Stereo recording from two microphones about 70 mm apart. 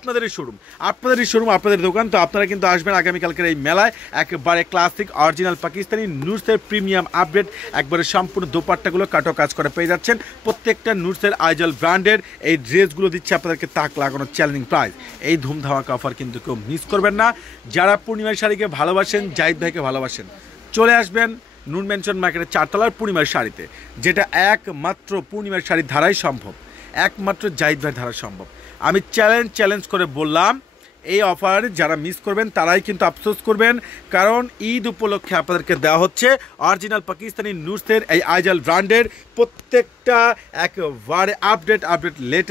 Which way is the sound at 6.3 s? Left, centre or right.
Centre.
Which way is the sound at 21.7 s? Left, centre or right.
Right.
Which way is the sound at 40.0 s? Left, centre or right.
Right.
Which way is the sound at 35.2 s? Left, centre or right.
Centre.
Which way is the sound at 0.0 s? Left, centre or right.
Centre.